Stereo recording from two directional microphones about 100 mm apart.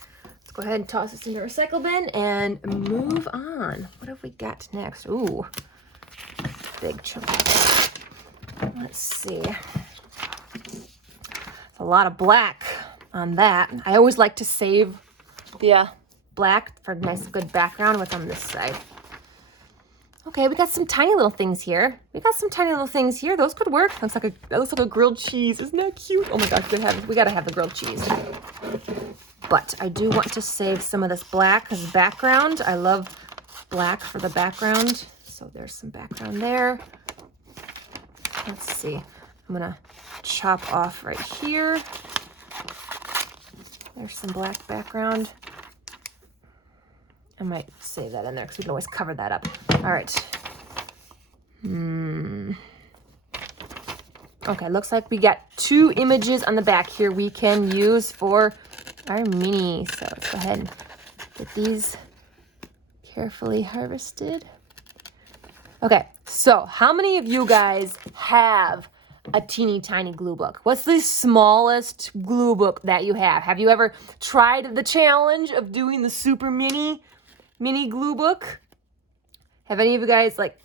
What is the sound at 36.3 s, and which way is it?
Speech, 25° right (ahead or behind).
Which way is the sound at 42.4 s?
20° right (ahead or behind).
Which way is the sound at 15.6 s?
85° right.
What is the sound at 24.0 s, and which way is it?
Speech, 30° right (ahead or behind).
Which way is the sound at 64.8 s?
25° right (ahead or behind).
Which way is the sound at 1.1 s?
70° right (ahead or behind).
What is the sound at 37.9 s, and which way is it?
Crumpling, 25° right (ahead or behind).